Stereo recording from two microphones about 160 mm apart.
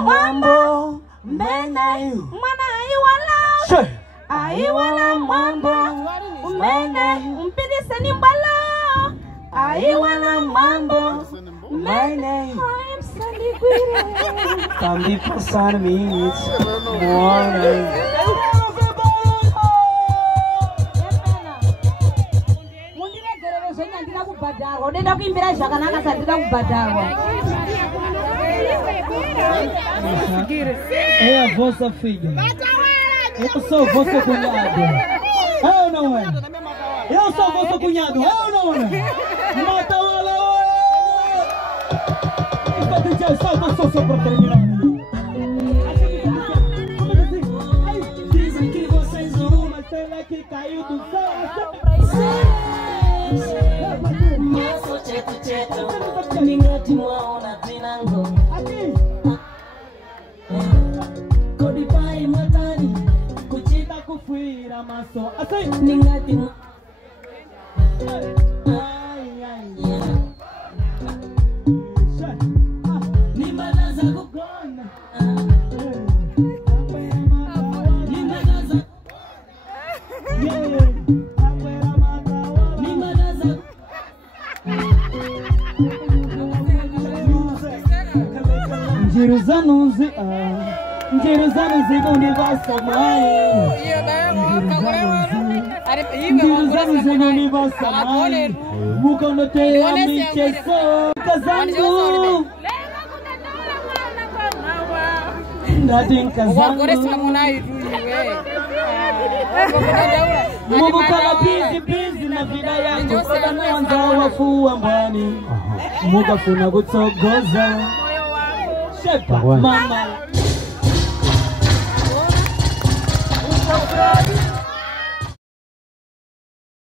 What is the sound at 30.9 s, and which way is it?
Speech, 75° right (ahead or behind).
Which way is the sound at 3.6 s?
5° left (ahead or behind).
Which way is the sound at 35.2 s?
50° right (ahead or behind).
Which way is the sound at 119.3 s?
30° right (ahead or behind).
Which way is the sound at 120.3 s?
25° right (ahead or behind).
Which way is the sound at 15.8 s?
15° right (ahead or behind).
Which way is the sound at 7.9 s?
10° right (ahead or behind).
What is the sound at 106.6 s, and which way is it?
A man's voice, 75° left (ahead or behind).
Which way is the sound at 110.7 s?
90° left.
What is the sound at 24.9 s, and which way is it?
Speech, 10° right (ahead or behind).